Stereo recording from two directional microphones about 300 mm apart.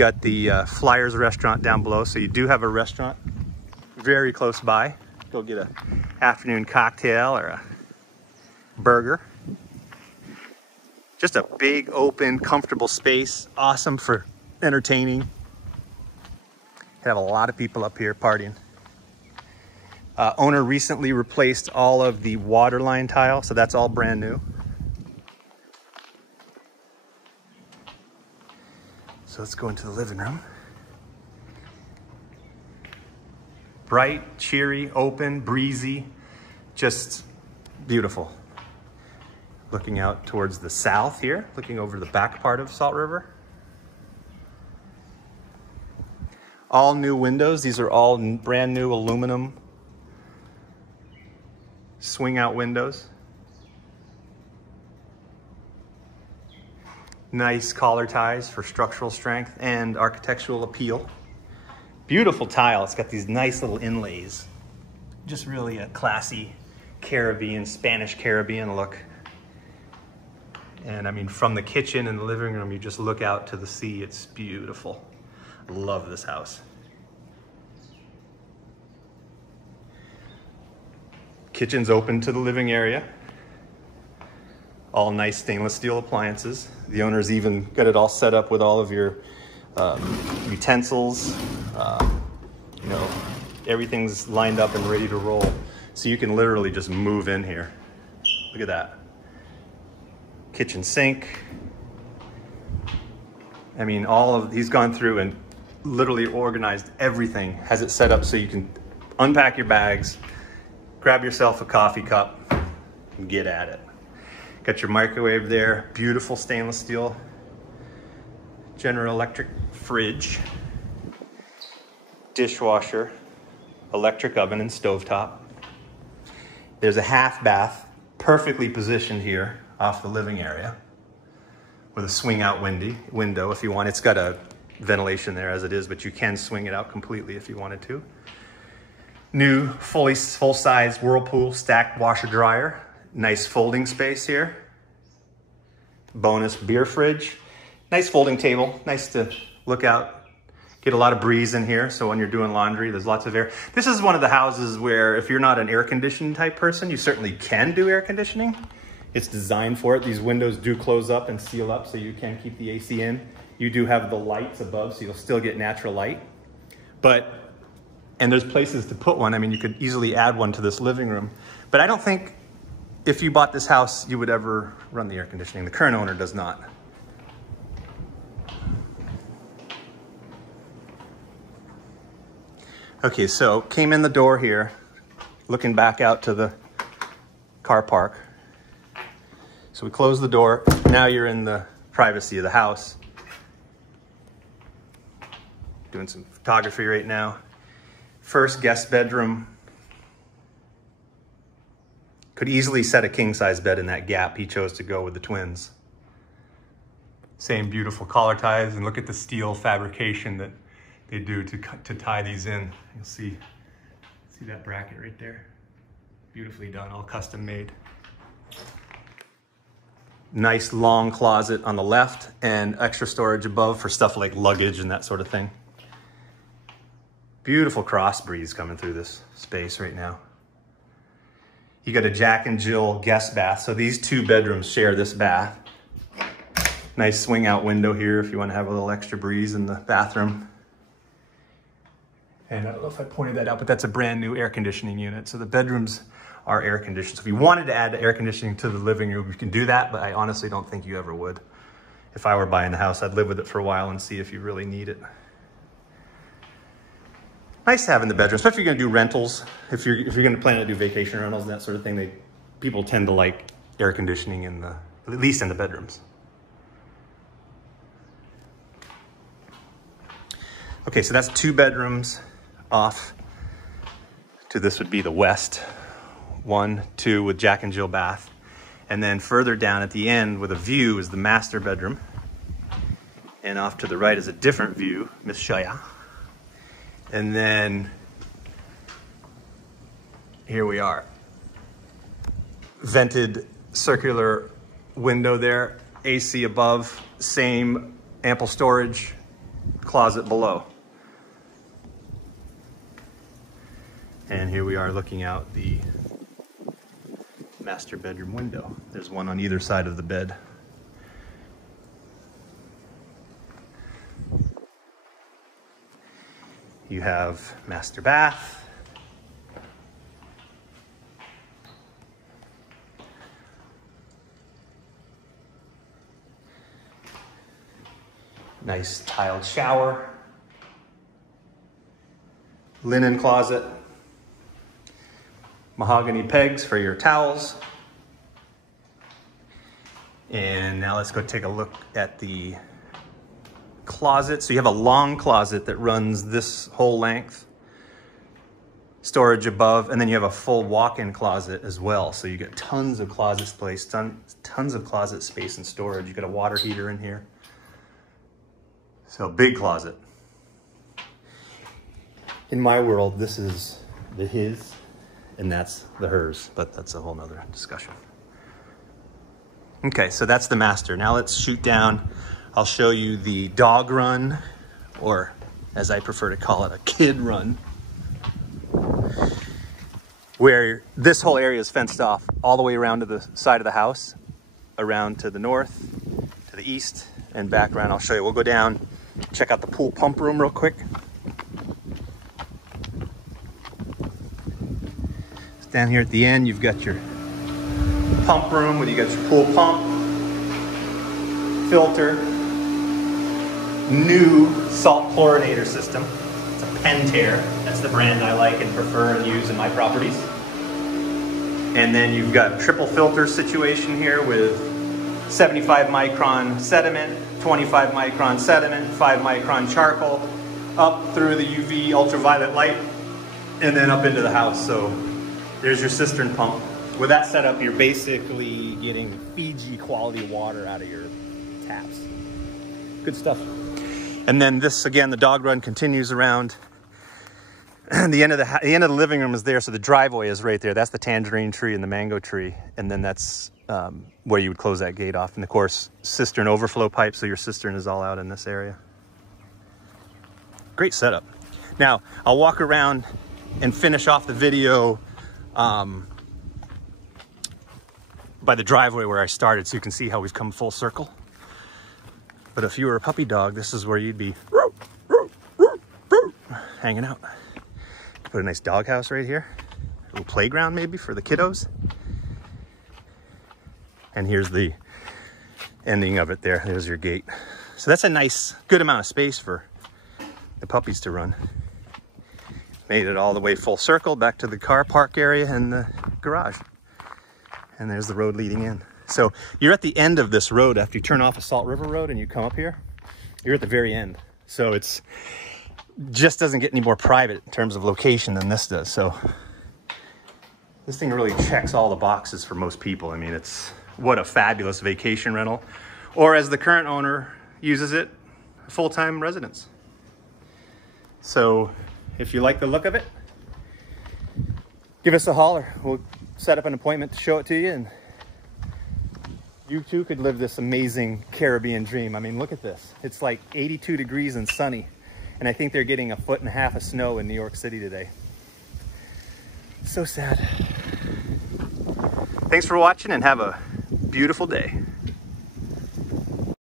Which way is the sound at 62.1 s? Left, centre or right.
Centre.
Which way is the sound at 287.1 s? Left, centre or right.
Centre.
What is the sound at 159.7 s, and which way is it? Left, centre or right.
Speech, centre.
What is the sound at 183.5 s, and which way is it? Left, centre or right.
A man's voice, centre.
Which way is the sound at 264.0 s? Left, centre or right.
Centre.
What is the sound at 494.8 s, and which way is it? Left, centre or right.
Speech, right.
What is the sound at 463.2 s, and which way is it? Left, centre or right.
Speech, centre.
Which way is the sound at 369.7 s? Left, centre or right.
Centre.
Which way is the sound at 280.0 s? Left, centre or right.
Centre.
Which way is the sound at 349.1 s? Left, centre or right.
Centre.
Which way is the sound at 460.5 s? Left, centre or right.
Centre.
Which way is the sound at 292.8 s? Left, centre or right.
Centre.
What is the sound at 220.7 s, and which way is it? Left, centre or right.
Speech, centre.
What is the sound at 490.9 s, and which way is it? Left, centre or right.
Speech, right.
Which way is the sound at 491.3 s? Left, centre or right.
Centre.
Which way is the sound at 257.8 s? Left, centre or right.
Centre.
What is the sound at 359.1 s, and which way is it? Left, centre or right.
Speech, centre.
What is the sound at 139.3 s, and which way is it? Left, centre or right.
Speech, centre.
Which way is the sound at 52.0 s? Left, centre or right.
Centre.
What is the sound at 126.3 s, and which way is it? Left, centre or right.
Speech, centre.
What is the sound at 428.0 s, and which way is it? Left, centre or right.
Speech, right.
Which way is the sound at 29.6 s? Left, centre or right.
Centre.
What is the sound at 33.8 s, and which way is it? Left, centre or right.
A man's voice, centre.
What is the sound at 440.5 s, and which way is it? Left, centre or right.
Speech, right.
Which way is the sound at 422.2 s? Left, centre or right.
Centre.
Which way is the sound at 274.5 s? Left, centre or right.
Centre.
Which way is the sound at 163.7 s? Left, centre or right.
Centre.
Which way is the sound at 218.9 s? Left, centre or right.
Centre.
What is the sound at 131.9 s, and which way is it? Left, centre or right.
Speech, centre.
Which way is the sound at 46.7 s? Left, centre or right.
Centre.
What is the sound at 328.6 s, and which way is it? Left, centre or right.
Speech, centre.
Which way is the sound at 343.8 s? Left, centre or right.
Centre.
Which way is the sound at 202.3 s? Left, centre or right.
Centre.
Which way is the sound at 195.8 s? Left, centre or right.
Centre.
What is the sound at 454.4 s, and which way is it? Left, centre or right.
Speech, centre.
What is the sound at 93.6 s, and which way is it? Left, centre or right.
Speech, centre.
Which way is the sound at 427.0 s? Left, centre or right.
Right.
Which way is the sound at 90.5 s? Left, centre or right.
Centre.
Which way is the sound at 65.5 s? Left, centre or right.
Centre.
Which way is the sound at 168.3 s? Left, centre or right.
Right.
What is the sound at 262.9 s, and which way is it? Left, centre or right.
Speech, right.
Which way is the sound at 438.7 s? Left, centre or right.
Centre.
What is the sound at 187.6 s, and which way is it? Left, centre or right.
Speech, centre.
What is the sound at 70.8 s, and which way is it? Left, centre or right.
Speech, centre.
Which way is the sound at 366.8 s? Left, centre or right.
Centre.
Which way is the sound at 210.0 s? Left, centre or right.
Centre.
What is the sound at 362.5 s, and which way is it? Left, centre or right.
Speech, centre.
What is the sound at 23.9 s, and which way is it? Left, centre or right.
Speech, centre.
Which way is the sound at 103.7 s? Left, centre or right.
Centre.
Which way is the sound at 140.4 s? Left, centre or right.
Centre.